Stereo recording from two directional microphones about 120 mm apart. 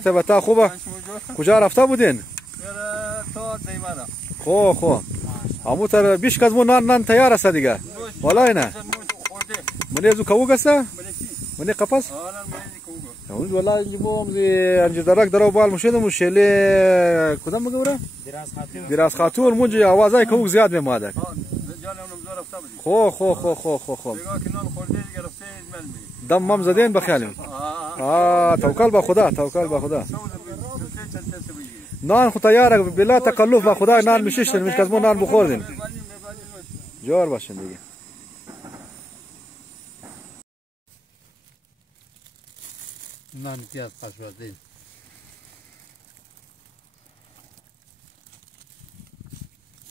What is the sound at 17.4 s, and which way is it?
Speech, 25° left (ahead or behind).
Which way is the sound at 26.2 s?
15° left (ahead or behind).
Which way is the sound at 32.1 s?
15° left (ahead or behind).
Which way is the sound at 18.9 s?
15° left (ahead or behind).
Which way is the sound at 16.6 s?
5° left (ahead or behind).